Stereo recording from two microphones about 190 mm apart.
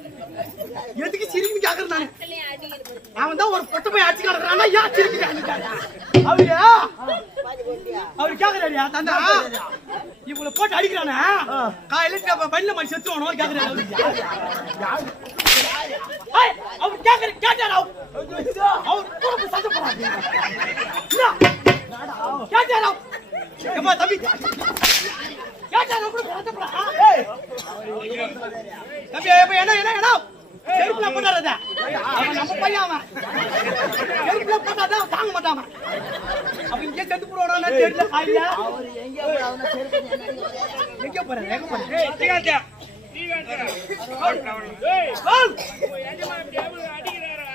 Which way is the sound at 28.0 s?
Centre (ahead or behind).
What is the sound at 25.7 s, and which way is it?
Speech, 5° right (ahead or behind).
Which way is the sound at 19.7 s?
45° right (ahead or behind).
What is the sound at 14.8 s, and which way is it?
Speech, 5° left (ahead or behind).